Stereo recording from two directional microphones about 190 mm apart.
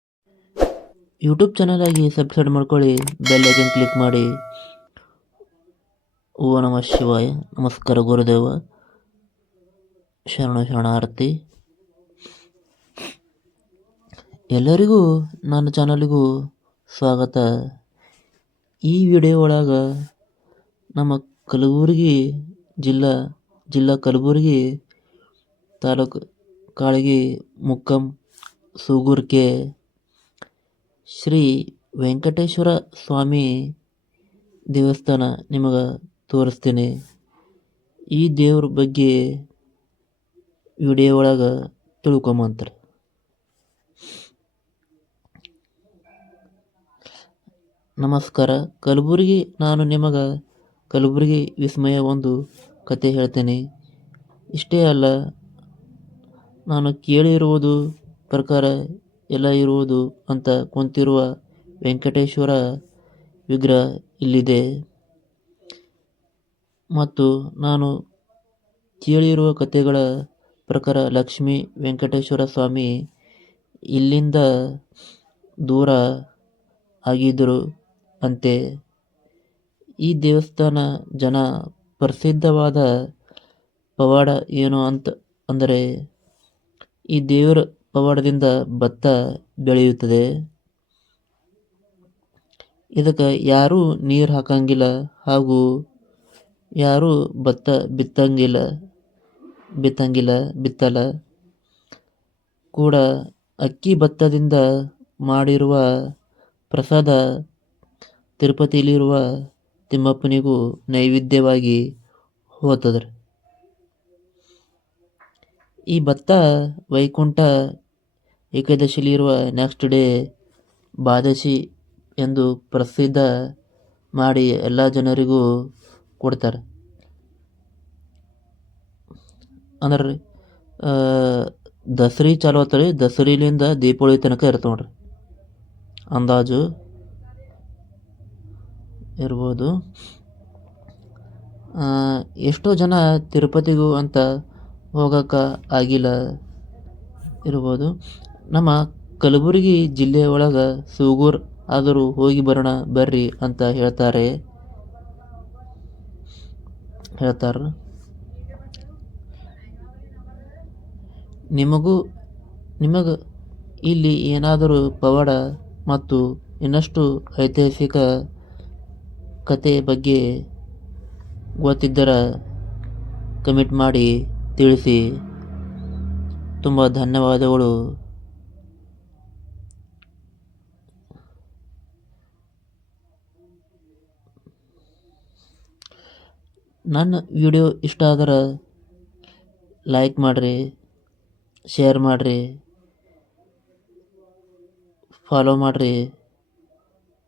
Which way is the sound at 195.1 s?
25° left (ahead or behind).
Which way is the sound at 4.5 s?
20° left (ahead or behind).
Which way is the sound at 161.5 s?
20° left (ahead or behind).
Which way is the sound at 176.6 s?
25° left (ahead or behind).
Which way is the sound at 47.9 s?
25° left (ahead or behind).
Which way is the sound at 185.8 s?
25° left (ahead or behind).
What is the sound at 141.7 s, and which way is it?
Speech, 25° left (ahead or behind).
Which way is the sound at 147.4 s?
20° left (ahead or behind).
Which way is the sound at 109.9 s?
30° left (ahead or behind).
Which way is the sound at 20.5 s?
25° left (ahead or behind).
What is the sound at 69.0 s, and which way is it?
Speech, 25° left (ahead or behind).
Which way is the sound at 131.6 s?
20° left (ahead or behind).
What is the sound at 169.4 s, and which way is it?
Speech, 25° left (ahead or behind).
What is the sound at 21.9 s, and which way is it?
Speech, 25° left (ahead or behind).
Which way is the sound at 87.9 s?
25° left (ahead or behind).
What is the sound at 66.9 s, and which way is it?
Speech, 25° left (ahead or behind).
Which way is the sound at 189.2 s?
25° left (ahead or behind).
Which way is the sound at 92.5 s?
30° left (ahead or behind).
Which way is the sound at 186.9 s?
25° left (ahead or behind).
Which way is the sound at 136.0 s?
25° left (ahead or behind).